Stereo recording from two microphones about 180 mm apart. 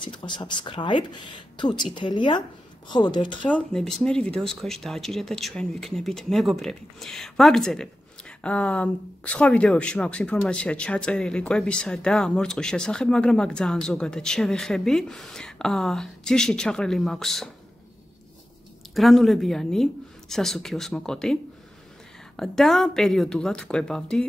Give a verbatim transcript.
სიტყვა subscribe თუ წითელია მხოლოდ ერთხელ ნებისმიერი ვიდეოს ქვეშ დააჭირეთ და ჩვენ ვიქნებით მეგობრები. ვაგრძელებ. სხვა ვიდეოებში მაქვს ინფორმაცია ჩაწერილი კვებისა და მორწყვის შესახებ, მაგრამ აქ ძალიან ზოგადად შევეხები. ძირში ჩაყრილი მაქვს გრანულებიანი სასუქი ოსმოკოტი და პერიოდულად ვკვებავდი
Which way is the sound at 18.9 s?
Centre (ahead or behind).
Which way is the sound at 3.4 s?
5° left (ahead or behind).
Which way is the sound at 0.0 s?
25° left (ahead or behind).